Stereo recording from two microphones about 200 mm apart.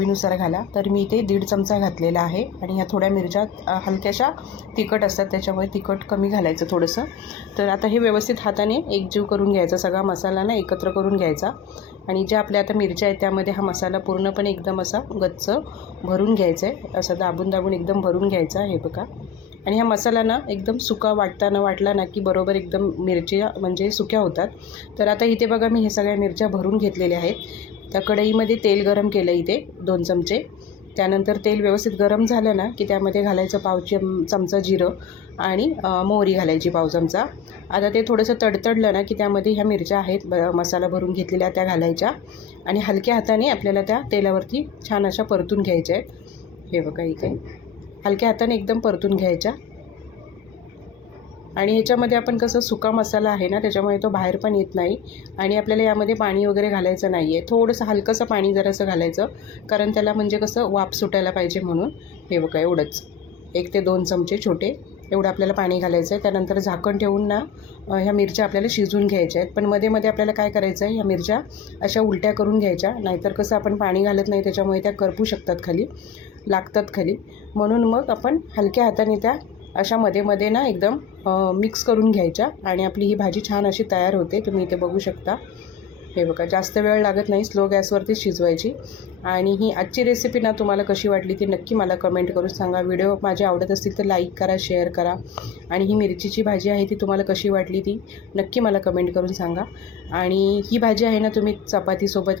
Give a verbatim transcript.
नुसार घाला. तर मी इथे दीड चमचा घातलेला आहे आणि ह्या थोड्या मिरच्या हलक्याशा तिखट असतात त्याच्यामुळे तिखट कमी घालायचं थोडंसं. तर आता हे व्यवस्थित हाताने एकजीव करून घ्यायचा, सगळा मसाला ना एकत्र करून घ्यायचा आणि ज्या आपल्या आता मिरच्या आहेत त्यामध्ये हा मसाला पूर्णपणे एकदम असा गच्च भरून घ्यायचा आहे, असं दाबून दाबून एकदम भरून घ्यायचा. हे बघा. आणि हा मसाला ना एकदम सुका वाटताना वाटला ना की बरोबर एकदम मिरच्या म्हणजे सुक्या होतात. तर आता इथे बघा मी हे सगळ्या मिरच्या भरून घेतलेल्या आहेत. त्या कढईमध्ये तेल गरम केलं इथे दोन चमचे. त्यानंतर तेल व्यवस्थित गरम झालं ना की त्यामध्ये घालायचं पाव चम चमचा जिरं आणि मोहरी घालायची पाव चमचा. आता ते थोडंसं तडतडलं ना की त्यामध्ये ह्या मिरच्या आहेत ब मसाला भरून घेतलेल्या त्या घालायच्या आणि हलक्या हाताने आपल्याला त्या तेलावरती छान अशा परतून घ्यायच्या आहेत. हे बघा इथे हलक्या हाताने एकदम परतून घ्यायच्या. आणि ह्याच्यामध्ये आपण कसं सुका मसाला आहे ना त्याच्यामुळे तो बाहेर पण येत नाही आणि आपल्याला यामध्ये पाणी वगैरे घालायचं नाही आहे. थोडंसं हलकंसं पाणी जरासं घालायचं कारण त्याला म्हणजे कसं वाफ सुटायला पाहिजे म्हणून. हे बघा एवढंच, एक ते दोन चमचे छोटे एवढं आपल्याला पाणी घालायचं आहे. त्यानंतर झाकण ठेवून ना ह्या मिरच्या आपल्याला शिजवून घ्यायच्या आहेत. पण मध्ये मध्ये आपल्याला काय करायचं आहे, ह्या मिरच्या अशा उलट्या करून घ्यायच्या, नाहीतर कसं आपण पाणी घालत नाही त्याच्यामुळे त्या करपू शकतात खाली, लागतात खाली. म्हणून मग आपण हलक्या हाताने त्या अशा मध्ये मध्ये ना एकदम मिक्स करून घ्यायच्या आणि आपली ही भाजी छान अशी तयार होते. तुम्ही इथे बघू शकता. हे बघा जास्त वेळ लागत नाही, स्लो गॅसवरती शिजवायची. आणि ही आजची रेसिपी ना तुम्हाला कशी वाटली ती नक्की मला कमेंट करून सांगा. व्हिडिओ माझे आवडत असतील तर लाईक करा, शेअर करा. आणि ही मिरचीची भाजी आहे ती तुम्हाला कशी वाटली ती नक्की मला कमेंट करून सांगा. आणि ही भाजी आहे ना तुम्ही चपातीसोबत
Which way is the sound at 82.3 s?
15° left (ahead or behind).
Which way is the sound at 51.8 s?
15° left (ahead or behind).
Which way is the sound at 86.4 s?
15° left (ahead or behind).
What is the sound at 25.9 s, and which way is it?
Speech, 65° left (ahead or behind).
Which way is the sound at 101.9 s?
10° left (ahead or behind).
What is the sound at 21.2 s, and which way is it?
Speech, 15° left (ahead or behind).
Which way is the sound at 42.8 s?
75° left (ahead or behind).